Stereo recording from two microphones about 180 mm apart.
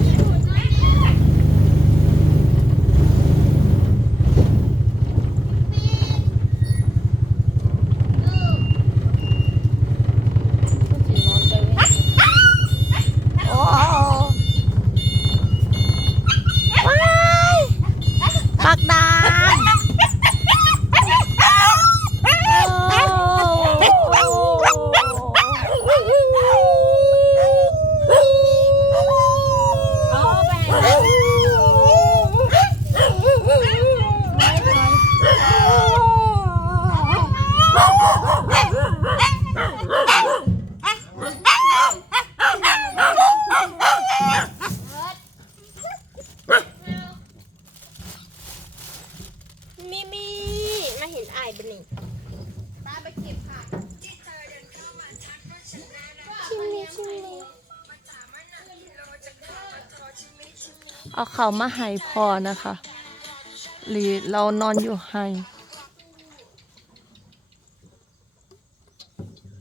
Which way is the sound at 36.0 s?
5° right (ahead or behind).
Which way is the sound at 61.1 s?
5° right (ahead or behind).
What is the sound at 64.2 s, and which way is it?
Speech, centre (ahead or behind).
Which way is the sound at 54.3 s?
50° right (ahead or behind).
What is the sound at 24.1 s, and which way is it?
Dog, 20° right (ahead or behind).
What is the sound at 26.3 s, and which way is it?
Howl, 40° right (ahead or behind).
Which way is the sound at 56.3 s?
35° right (ahead or behind).